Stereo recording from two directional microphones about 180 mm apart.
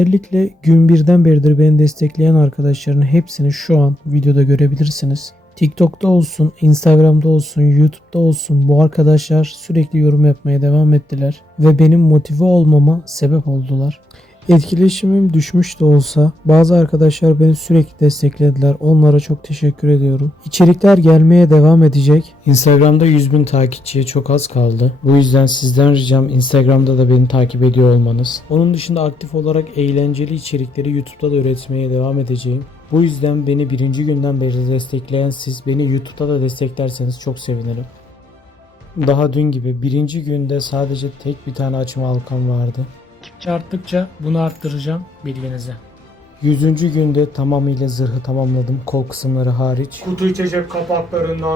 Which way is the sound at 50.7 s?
Centre (ahead or behind).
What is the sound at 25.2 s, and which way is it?
Speech, 25° left (ahead or behind).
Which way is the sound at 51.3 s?
15° right (ahead or behind).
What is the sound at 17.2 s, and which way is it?
Speech, centre (ahead or behind).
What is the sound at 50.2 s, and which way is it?
Speech, 15° right (ahead or behind).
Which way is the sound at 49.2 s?
20° left (ahead or behind).